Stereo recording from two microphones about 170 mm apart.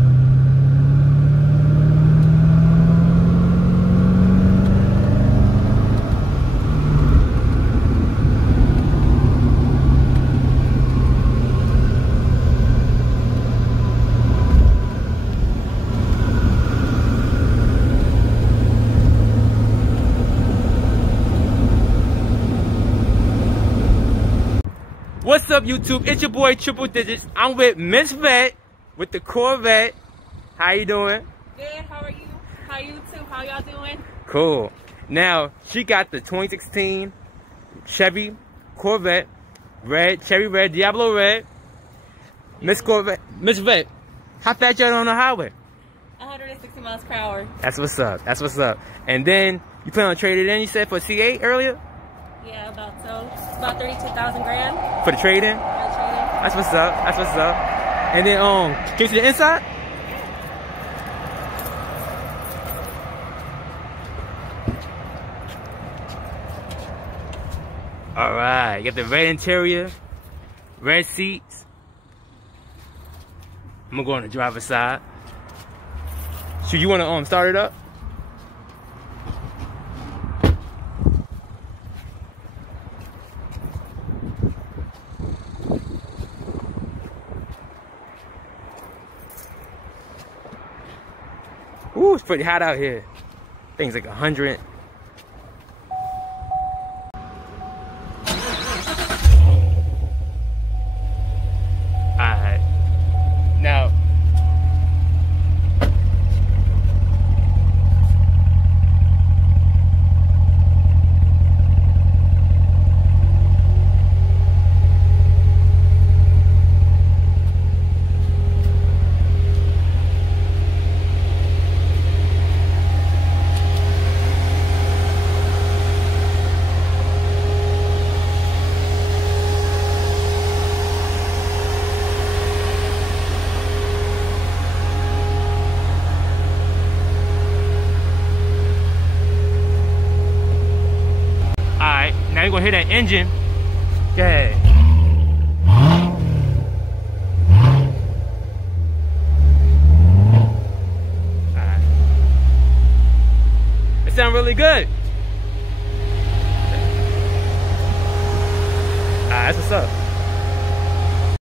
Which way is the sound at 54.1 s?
20° left (ahead or behind).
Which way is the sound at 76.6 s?
10° right (ahead or behind).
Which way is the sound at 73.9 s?
10° left (ahead or behind).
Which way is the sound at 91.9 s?
15° right (ahead or behind).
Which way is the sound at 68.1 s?
10° right (ahead or behind).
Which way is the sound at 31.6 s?
Centre (ahead or behind).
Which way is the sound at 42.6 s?
15° right (ahead or behind).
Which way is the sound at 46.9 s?
35° left (ahead or behind).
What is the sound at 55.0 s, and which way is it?
A man's voice, 10° right (ahead or behind).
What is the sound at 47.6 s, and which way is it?
A man's voice, 15° right (ahead or behind).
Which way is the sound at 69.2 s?
10° right (ahead or behind).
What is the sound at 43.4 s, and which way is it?
Speech, 35° right (ahead or behind).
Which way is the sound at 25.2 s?
10° right (ahead or behind).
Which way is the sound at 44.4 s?
20° right (ahead or behind).